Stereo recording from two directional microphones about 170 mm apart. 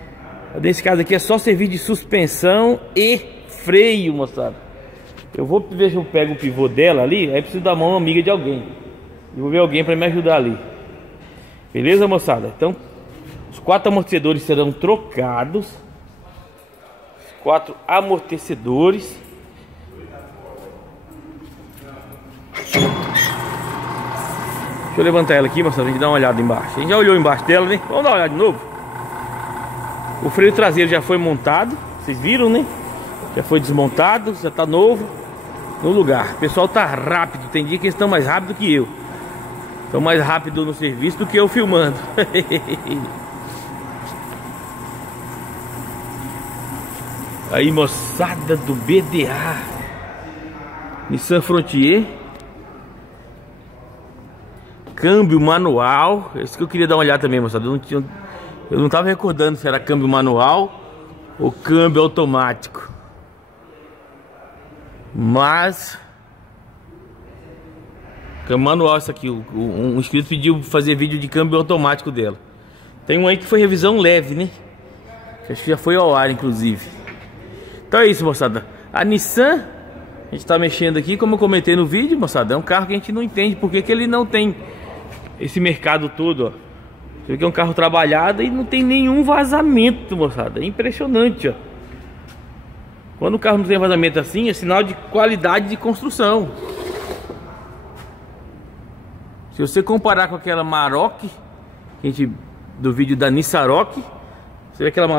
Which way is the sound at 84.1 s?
10° left (ahead or behind).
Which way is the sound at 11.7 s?
10° right (ahead or behind).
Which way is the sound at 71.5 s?
30° left (ahead or behind).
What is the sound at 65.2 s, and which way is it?
A man's voice, 20° left (ahead or behind).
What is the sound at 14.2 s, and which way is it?
A man's voice, 20° right (ahead or behind).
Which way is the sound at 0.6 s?
15° left (ahead or behind).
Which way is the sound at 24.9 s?
10° left (ahead or behind).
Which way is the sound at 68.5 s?
35° left (ahead or behind).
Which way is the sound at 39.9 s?
10° left (ahead or behind).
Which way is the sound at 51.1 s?
5° left (ahead or behind).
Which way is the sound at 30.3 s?
10° left (ahead or behind).